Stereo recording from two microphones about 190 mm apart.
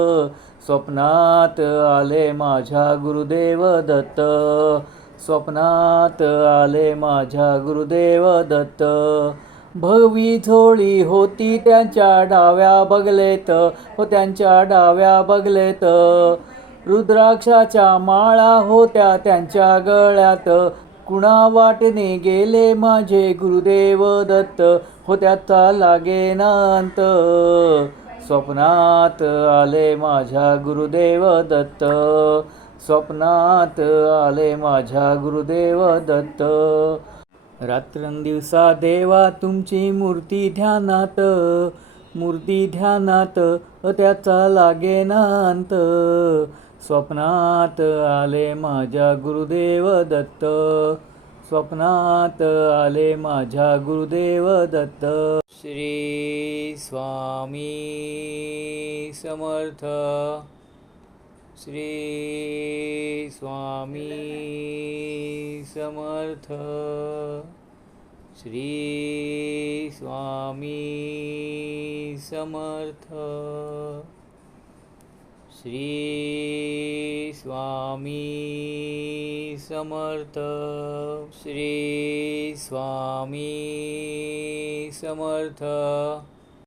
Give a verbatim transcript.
स्वप्नात आले माझ्या गुरुदेव दत्त, स्वप्नात आले माझ्या गुरुदेव दत्त। भगवी झोळी होती त्यांच्या डाव्या बगलेत, हो त्यांच्या डाव्या बगलेत। रुद्राक्षाच्या माळा होत्या त्यांच्या गळ्यात, कुणा वाटेने गेले माझे गुरुदेव दत्त, हो त्याचा लागे नांत। स्वप्नात आले माझ्या गुरुदेव दत्त, स्वप्नात आले माझ्या गुरुदेव दत्त। रात्रंदिवसा देवा तुमची मूर्ती ध्यानात, मूर्ती ध्यानात त्याचा लागे नांत। स्वप्नात आले माझ्या गुरुदेव दत्त, स्वप्नात आले माझ्या गुरुदेव दत्त। श्री स्वामी समर्थ, श्री स्वामी समर्थ, श्री स्वामी समर्थ, श्री स्वामी समर्थ, श्री स्वामी समर्थ।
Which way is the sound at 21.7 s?
25° right (ahead or behind).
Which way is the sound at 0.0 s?
25° right (ahead or behind).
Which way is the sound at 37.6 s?
35° right (ahead or behind).